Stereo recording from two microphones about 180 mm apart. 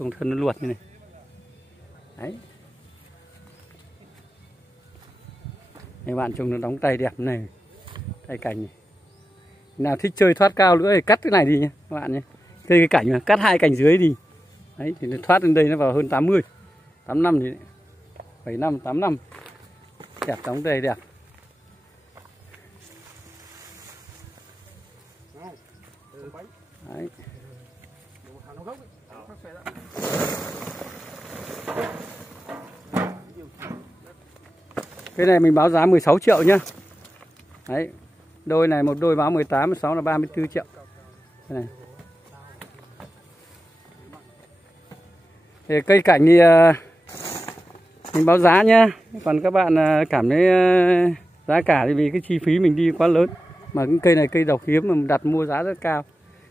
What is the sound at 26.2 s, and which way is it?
Speech, 10° right (ahead or behind).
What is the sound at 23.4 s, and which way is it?
Boat, 20° right (ahead or behind).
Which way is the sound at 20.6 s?
15° left (ahead or behind).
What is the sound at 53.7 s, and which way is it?
A man's voice, 15° left (ahead or behind).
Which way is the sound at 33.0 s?
15° right (ahead or behind).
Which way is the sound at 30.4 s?
5° left (ahead or behind).